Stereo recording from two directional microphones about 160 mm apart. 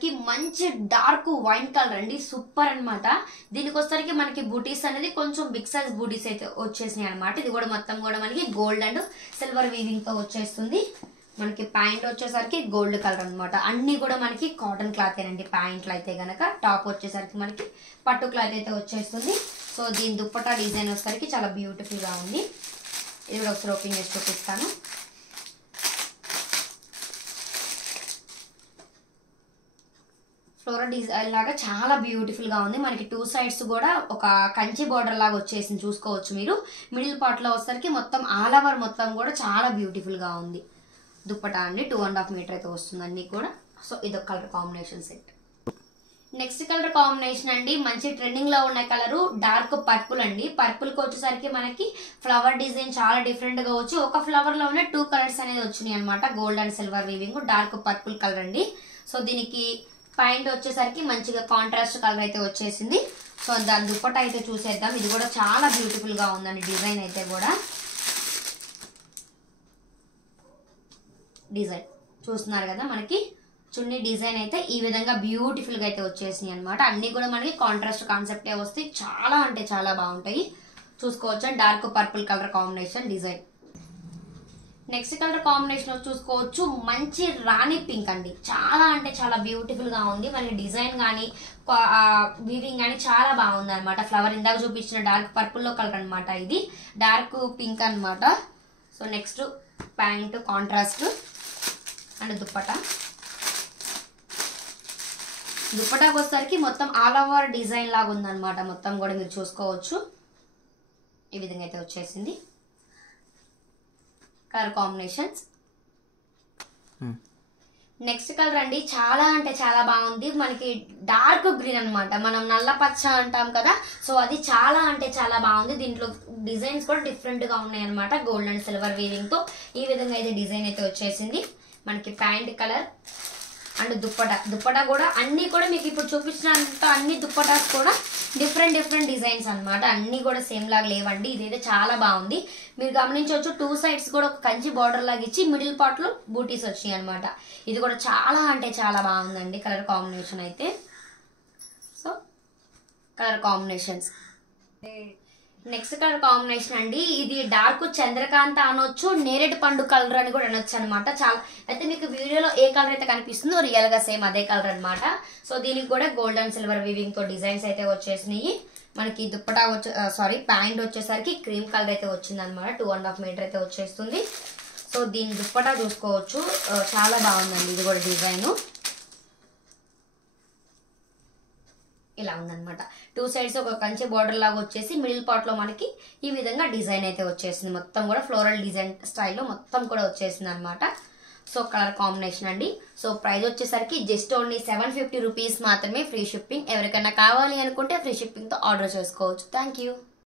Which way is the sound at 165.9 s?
35° right (ahead or behind).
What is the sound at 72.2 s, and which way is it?
A woman's voice, 30° right (ahead or behind).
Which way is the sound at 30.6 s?
30° right (ahead or behind).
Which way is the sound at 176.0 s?
30° right (ahead or behind).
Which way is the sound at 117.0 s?
15° left (ahead or behind).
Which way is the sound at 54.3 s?
30° right (ahead or behind).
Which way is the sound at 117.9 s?
35° right (ahead or behind).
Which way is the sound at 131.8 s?
30° right (ahead or behind).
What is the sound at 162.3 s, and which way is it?
A woman's voice, 35° right (ahead or behind).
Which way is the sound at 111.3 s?
30° right (ahead or behind).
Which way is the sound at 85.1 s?
30° right (ahead or behind).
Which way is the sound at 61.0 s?
30° right (ahead or behind).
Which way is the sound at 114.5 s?
30° right (ahead or behind).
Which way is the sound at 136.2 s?
35° right (ahead or behind).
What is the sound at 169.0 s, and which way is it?
A woman's voice, 30° right (ahead or behind).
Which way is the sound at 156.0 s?
30° right (ahead or behind).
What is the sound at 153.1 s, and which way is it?
A woman's voice, 30° right (ahead or behind).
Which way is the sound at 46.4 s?
30° right (ahead or behind).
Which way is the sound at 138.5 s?
35° right (ahead or behind).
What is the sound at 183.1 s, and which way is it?
A woman's voice, 30° right (ahead or behind).